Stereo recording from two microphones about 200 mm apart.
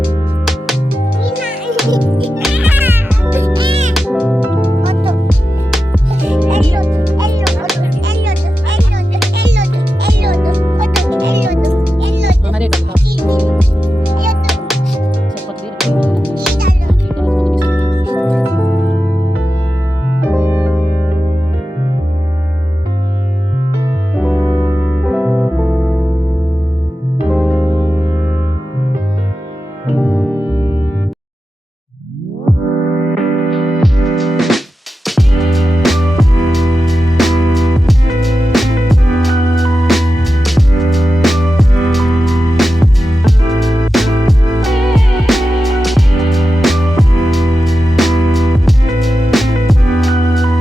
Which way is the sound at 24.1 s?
5° right (ahead or behind).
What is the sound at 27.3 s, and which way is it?
Music, 5° right (ahead or behind).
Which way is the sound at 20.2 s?
10° right (ahead or behind).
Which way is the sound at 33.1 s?
Centre (ahead or behind).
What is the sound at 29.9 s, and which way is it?
Music, 5° left (ahead or behind).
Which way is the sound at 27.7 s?
20° left (ahead or behind).